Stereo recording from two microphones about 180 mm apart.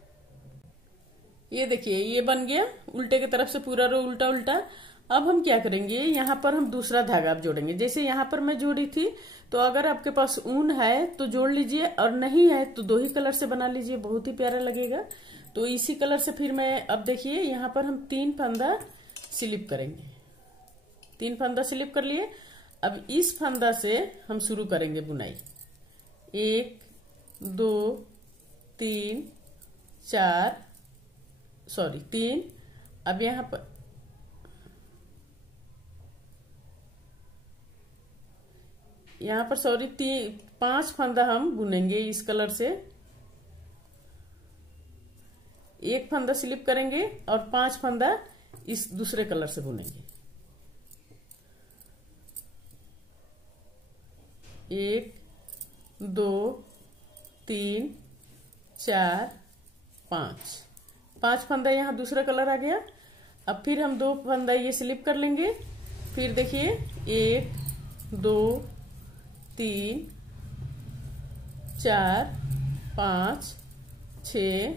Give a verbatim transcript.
ये देखिए ये बन गया उल्टे की तरफ से पूरा रो उल्टा उल्टा। अब हम क्या करेंगे, यहाँ पर हम दूसरा धागा जोड़ेंगे। जैसे यहाँ पर मैं जोड़ी थी, तो अगर आपके पास ऊन है तो जोड़ लीजिए, और नहीं है तो दो ही कलर से बना लीजिए, बहुत ही प्यारा लगेगा। तो इसी कलर से फिर मैं अब देखिए यहाँ पर हम तीन फंदा स्लिप करेंगे। तीन फंदा स्लिप कर लिए। अब इस फंदा से हम शुरू करेंगे बुनाई। एक, दो, तीन, चार, सॉरी तीन। अब यहाँ पर यहाँ पर सॉरी तीन पांच फंदा हम बुनेंगे इस कलर से। एक फंदा स्लिप करेंगे और पांच फंदा इस दूसरे कलर से बुनेंगे। एक, दो, तीन, चार, पांच। पांच फंदा यहाँ दूसरा कलर आ गया। अब फिर हम दो फंदा ये स्लिप कर लेंगे। फिर देखिए एक, दो, तीन, चार, पांच, छ,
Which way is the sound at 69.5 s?
25° right (ahead or behind).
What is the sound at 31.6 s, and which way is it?
Speech, 25° right (ahead or behind).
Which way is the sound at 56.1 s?
25° right (ahead or behind).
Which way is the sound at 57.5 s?
25° right (ahead or behind).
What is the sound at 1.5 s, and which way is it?
A woman's voice, 25° right (ahead or behind).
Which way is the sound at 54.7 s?
25° right (ahead or behind).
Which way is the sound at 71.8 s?
20° right (ahead or behind).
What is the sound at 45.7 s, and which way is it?
Speech, 20° right (ahead or behind).